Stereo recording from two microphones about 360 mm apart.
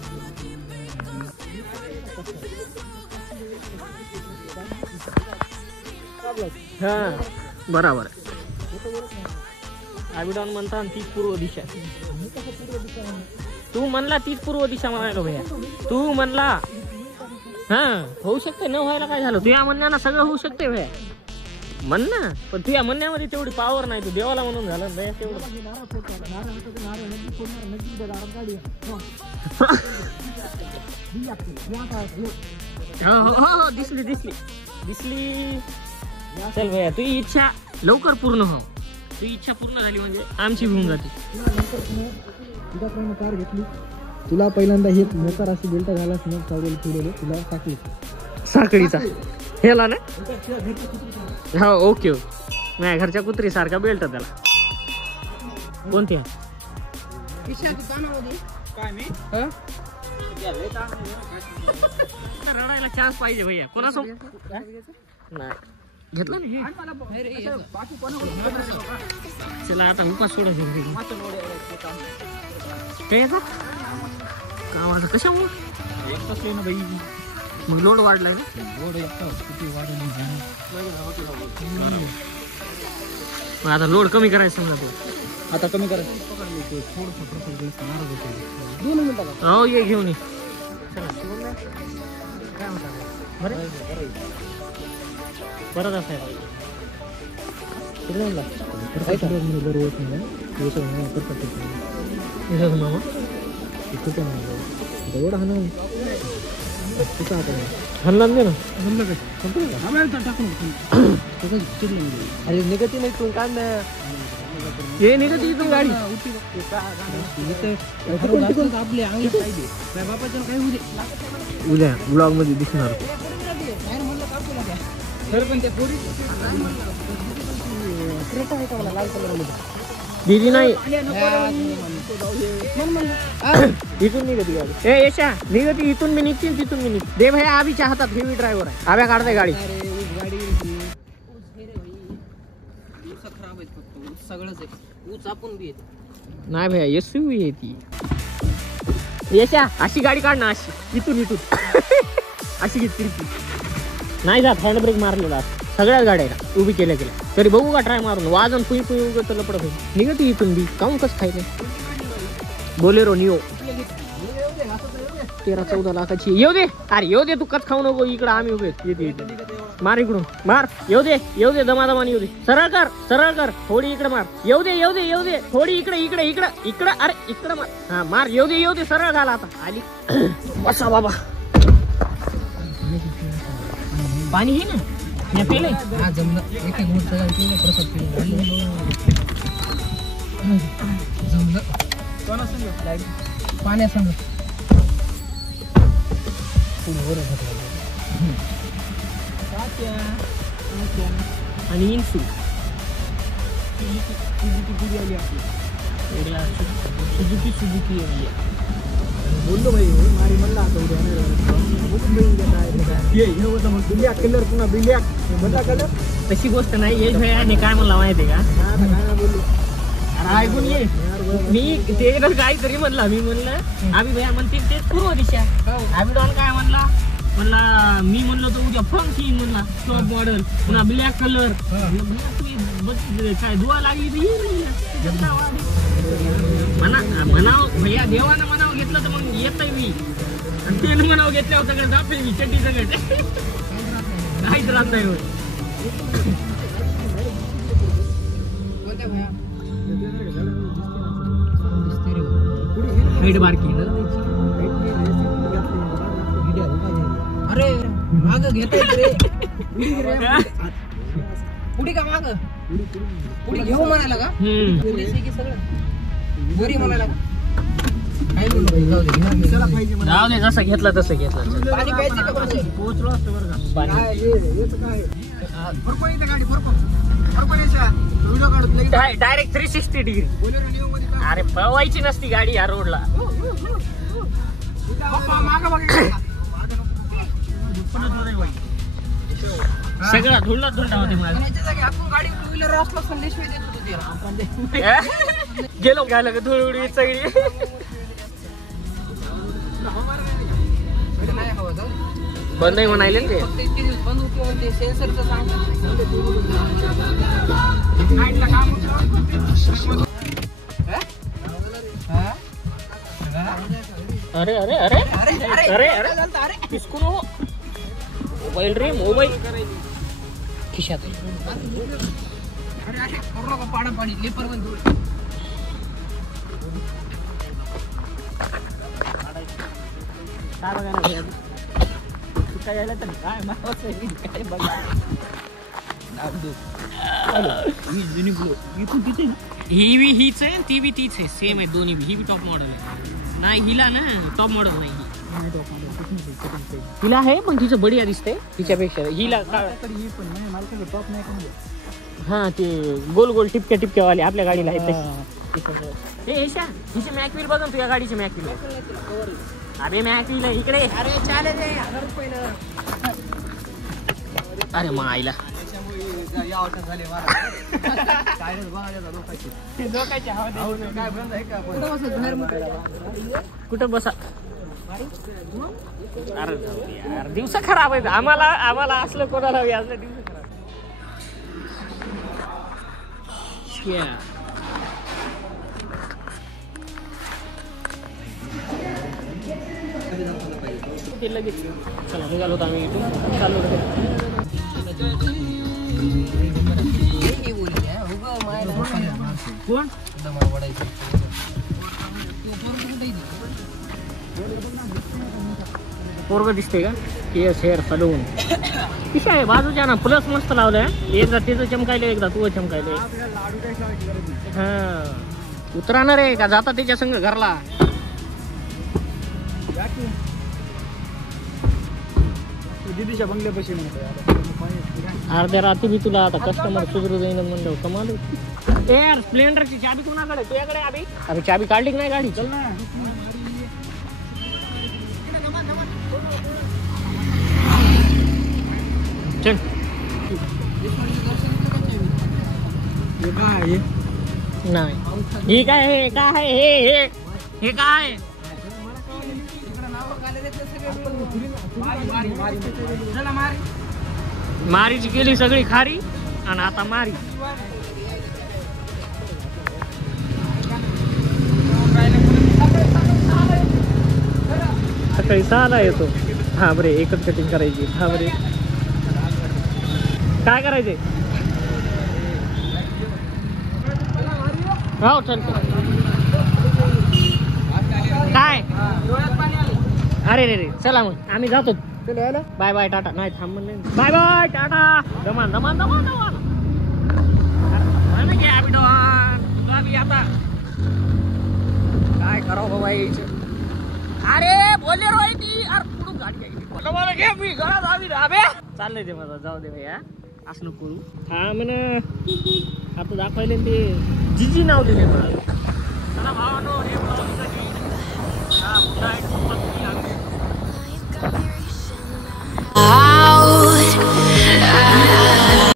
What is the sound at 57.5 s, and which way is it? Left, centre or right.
Speech, right.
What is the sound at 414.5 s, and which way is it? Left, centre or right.
Speech, centre.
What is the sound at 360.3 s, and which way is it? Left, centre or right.
Speech, centre.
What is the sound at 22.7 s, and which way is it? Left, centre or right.
Speech, centre.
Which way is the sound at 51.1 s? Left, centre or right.
Centre.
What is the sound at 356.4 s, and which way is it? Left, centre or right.
A woman's voice, centre.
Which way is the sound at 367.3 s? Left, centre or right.
Centre.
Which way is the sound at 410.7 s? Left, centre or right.
Centre.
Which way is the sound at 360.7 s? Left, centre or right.
Centre.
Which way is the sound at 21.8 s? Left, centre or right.
Centre.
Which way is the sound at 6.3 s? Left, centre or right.
Centre.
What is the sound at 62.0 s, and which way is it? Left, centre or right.
Speech, right.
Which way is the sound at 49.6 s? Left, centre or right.
Centre.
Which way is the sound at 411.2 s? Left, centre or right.
Centre.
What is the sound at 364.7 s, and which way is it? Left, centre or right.
Speech, centre.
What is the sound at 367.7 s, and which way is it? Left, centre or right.
Speech, left.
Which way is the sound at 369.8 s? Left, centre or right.
Centre.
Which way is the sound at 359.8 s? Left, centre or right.
Centre.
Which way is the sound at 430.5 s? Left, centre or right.
Centre.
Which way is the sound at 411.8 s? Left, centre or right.
Centre.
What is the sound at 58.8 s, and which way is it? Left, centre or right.
Speech, centre.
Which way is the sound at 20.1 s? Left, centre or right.
Centre.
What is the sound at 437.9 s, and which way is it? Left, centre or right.
Vehicle, left.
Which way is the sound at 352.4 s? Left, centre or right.
Centre.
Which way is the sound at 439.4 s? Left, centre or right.
Centre.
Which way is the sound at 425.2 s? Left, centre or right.
Centre.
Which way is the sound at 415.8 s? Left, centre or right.
Centre.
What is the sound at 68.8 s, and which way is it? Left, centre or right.
Speech, centre.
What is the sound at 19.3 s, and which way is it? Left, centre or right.
Speech, centre.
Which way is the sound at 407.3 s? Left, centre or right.
Centre.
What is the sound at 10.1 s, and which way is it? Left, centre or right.
Music, centre.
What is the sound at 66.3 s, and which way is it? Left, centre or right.
A woman's voice, right.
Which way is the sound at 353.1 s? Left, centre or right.
Centre.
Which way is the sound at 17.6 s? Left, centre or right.
Centre.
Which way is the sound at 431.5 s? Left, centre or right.
Centre.